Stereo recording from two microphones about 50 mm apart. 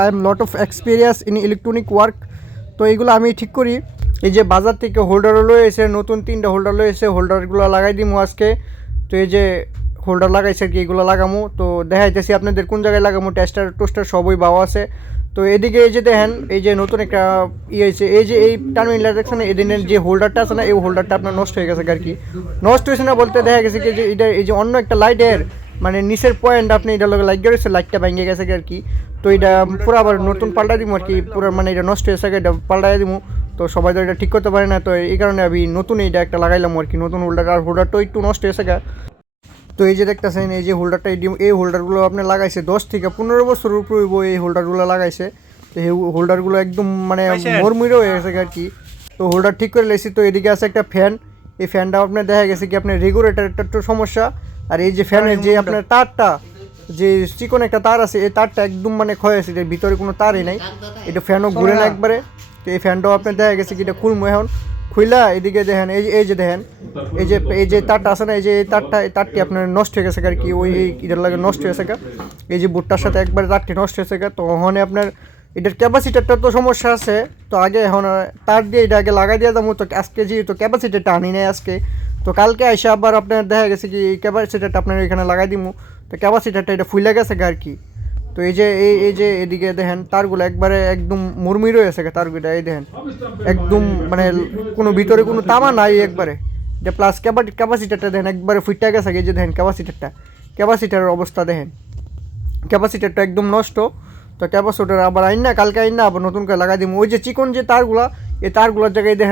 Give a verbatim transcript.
I am lot of experience in electronic work. তো এইগুলো আমি ঠিক করি। এই যে বাজার থেকে হোল্ডারও লয়ে এসে নতুন তিনটা হোল্ডার লয়ে এসে হোল্ডারগুলো লাগাই দিমু আজকে। তো এই যে হোল্ডার লাগাইছে আর কি, এগুলো লাগামু। তো দেখাইতেছি আপনাদের কোন জায়গায় লাগামু, টেস্টার টোস্টার সবই বাও আছে। তো এদিকে এই যে দেখেন এই যে নতুন একটা ইয়ে হয়েছে, এই যে এই টার্মিনাল দেখছেন এদিনের যে হোল্ডারটা আছে না, এই হোল্ডারটা আপনার নষ্ট হয়ে গেছে আর কি। নষ্ট হয়েছে না বলতে দেখা গেছে কি যে এটা এই যে অন্য একটা লাইটের মানে নিচের পয়েন্ট আপনি এটা লগে লাইট গেছে, লাইটটা ভেঙে গেছে আর কি। তো এটা পুরো আবার নতুন পাল্টা দিব আর কি, পুরো মানে এটা নষ্ট হয়েছে এটা পাল্টাই দিব। তো সবাই তো এটা ঠিক করতে পারে না, তো এই কারণে আমি নতুন এইটা একটা লাগাইলাম আর কি, নতুন হোল্ডার। আর হোল্ডারটা একটু নষ্ট হয়েছে গা। তো এই যে দেখতেছেন এই যে হোল্ডারটা এই হোল্ডারগুলো আপনি লাগাইছে দশ থেকে পনেরো বছর উপর এই হোল্ডারগুলো লাগাইছে। তো এই হোল্ডারগুলো একদম মানে মরমুড়ে হয়ে গেছে আর কি। তো হোল্ডার ঠিক করে লেছি। তো এদিকে আছে একটা ফ্যান, এই ফ্যানটা আপনার দেখা গেছে কি আপনার রেগুলেটরটা একটু সমস্যা। আর এই যে ফ্যানের যে আপনার তারটা যে চিকন একটা তার আছে, এই তারটা একদম মানে ক্ষয় আছে, এটার ভিতরে কোনো তারই নাই, এটা ফ্যানও ঘুরে না একবারে। তো এই ফ্যানটাও আপনার দেখা গেছে কি এটা খুলমো এখন খুইলা। এদিকে দেখেন এই যে এই যে দেখেন এই যে এই যে তারটা আছে না, এই যে এই তারটা এই তারটি আপনার নষ্ট হয়ে গেছে আর কি, ওই এটার লাগে নষ্ট হয়েছে গা। এই যে বুটটার সাথে একবারে তারটি নষ্ট হয়েছে গা। তো ওখানে আপনার এটার ক্যাপাসিটারটা তো সমস্যা আছে। তো আগে এখন তার দিয়ে এটা আগে লাগাই দিয়ে যাবো। তো আজকে যেহেতু ক্যাপাসিটারটা আনি নাই আজকে, তো কালকে এসে আবার আপনার দেখা গেছে কি এই ক্যাপাসিটারটা আপনার এখানে লাগাই দিব। তো ক্যাপাসিটারটা এটা ফুলে গেছে আর কি। তো এই যে এই এই যে এদিকে দেখেন তারগুলো একবারে একদম মুরমির হয়ে গেছে তারগুলো, এই দেখেন একদম মানে কোনো ভিতরে কোনো তামা নাই একবারে। যে প্লাস ক্যাপাসিটারটা দেখেন একবারে ফুটে গেছে। এই যে দেখেন ক্যাপাসিটারটা ক্যাপাসিটারের অবস্থা দেখেন, ক্যাপাসিটারটা একদম নষ্ট। তো ক্যাপাসিটার আবার আইন না কালকে আইন না আবার নতুন করে লাগাই দিব। ওই যে চিকন যে তারগুলা, এই তারগুলোর জায়গায় দেখেন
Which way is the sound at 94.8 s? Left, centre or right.
Right.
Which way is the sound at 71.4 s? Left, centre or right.
Right.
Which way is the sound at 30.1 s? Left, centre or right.
Right.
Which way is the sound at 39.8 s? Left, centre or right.
Right.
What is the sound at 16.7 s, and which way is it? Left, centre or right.
Speech, right.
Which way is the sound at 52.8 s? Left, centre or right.
Right.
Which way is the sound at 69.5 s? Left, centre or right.
Right.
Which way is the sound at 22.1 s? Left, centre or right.
Right.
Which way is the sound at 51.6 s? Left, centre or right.
Right.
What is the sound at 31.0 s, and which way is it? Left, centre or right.
Speech, right.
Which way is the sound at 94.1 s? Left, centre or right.
Right.